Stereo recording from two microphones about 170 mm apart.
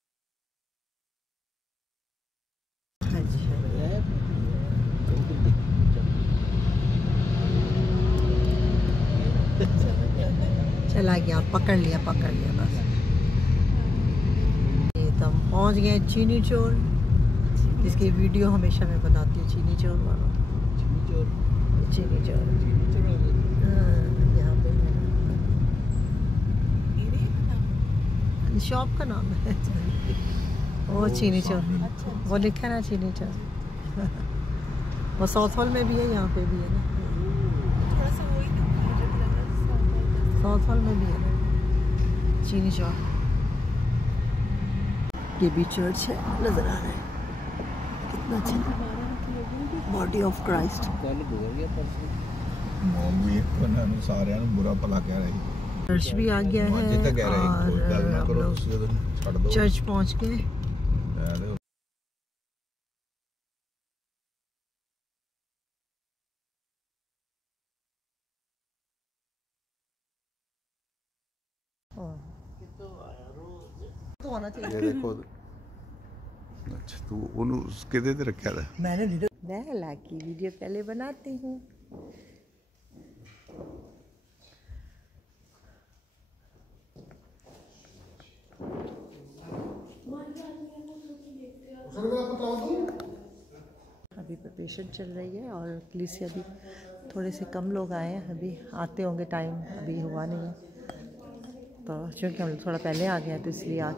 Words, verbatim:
चला गया, पकड़ लिया पकड़ लिया बस। ये तो हम पहुँच गए चीनी चोर, जिसकी वीडियो हमेशा मैं बनाती हूँ, चीनी चोर वाला। चीनी चोर चीनी चोर हाँ, यहाँ पे शॉप का नाम है वो चीनी चोर, वो लिखा है ना चीनी चोर। वो साउथ हॉल में भी है, यहाँ पे भी है ना, साउथ हॉल में भी है ना चीनी चौक। ये भी चर्च है, नजर आ रहा है कितना अच्छा, बॉडी ऑफ क्राइस्ट। बुरा भला कह रही, चर्च भी आ गया है और चर्च पहुंच गए। तो आना चाहिए। ये देखो, अच्छा तू उन उसके दे दे रखा था, मैंने मैं लाकी वीडियो पहले बनाती हूँ। अभी प्रिपरेशन चल रही है और पुलिस अभी थोड़े से कम लोग आए हैं, अभी आते होंगे, टाइम अभी हुआ नहीं है। तो चूँकि हम लोग थोड़ा पहले आ गए तो इसलिए आ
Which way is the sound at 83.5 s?
20° right (ahead or behind).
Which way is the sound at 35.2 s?
10° right (ahead or behind).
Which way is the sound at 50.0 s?
15° left (ahead or behind).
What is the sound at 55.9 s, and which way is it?
Speech, 10° left (ahead or behind).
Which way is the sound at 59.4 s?
Centre (ahead or behind).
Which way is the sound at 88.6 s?
30° left (ahead or behind).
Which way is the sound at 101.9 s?
10° right (ahead or behind).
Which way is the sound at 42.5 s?
5° left (ahead or behind).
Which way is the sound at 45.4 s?
10° left (ahead or behind).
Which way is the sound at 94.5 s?
20° right (ahead or behind).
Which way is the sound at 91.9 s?
15° left (ahead or behind).